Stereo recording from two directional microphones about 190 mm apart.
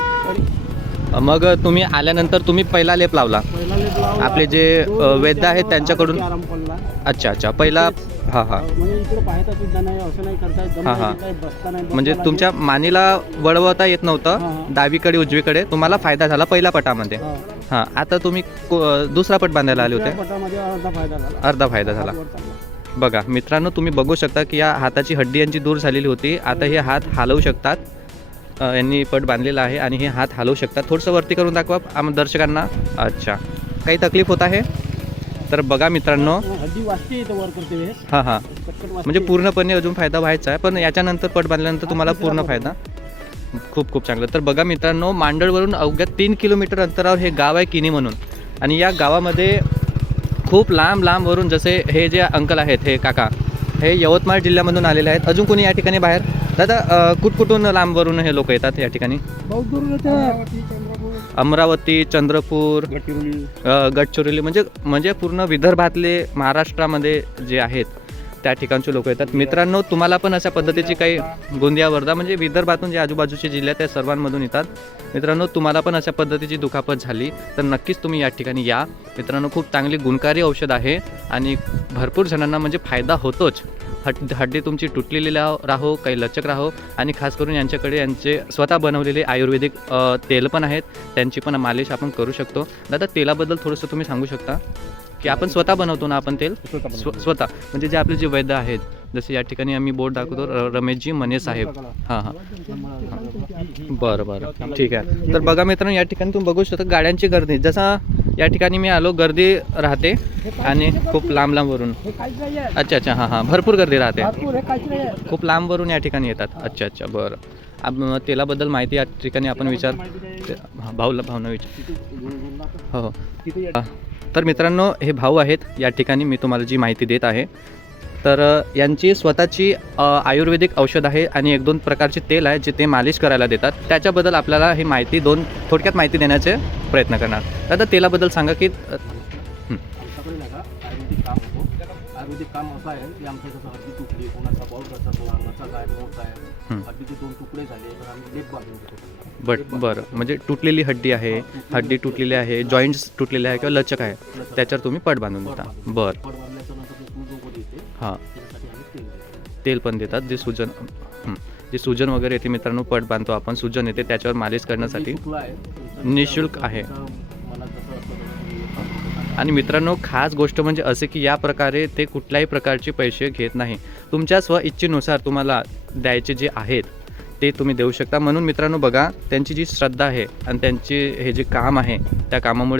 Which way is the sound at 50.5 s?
10° right (ahead or behind).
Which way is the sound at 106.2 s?
10° left (ahead or behind).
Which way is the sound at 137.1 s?
10° right (ahead or behind).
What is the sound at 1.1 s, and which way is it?
Speech, 20° right (ahead or behind).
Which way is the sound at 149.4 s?
5° right (ahead or behind).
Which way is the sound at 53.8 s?
20° right (ahead or behind).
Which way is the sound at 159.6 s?
10° right (ahead or behind).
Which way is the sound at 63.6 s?
10° right (ahead or behind).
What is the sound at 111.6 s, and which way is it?
Speech, 10° left (ahead or behind).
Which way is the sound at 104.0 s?
Centre (ahead or behind).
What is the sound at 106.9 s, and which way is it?
Speech, 10° right (ahead or behind).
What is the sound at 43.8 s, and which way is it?
Speech, 10° right (ahead or behind).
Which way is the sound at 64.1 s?
25° right (ahead or behind).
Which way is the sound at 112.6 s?
5° right (ahead or behind).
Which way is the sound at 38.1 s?
15° right (ahead or behind).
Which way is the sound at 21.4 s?
15° right (ahead or behind).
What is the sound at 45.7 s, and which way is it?
Speech, 5° right (ahead or behind).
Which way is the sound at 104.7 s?
15° right (ahead or behind).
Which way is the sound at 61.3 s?
10° right (ahead or behind).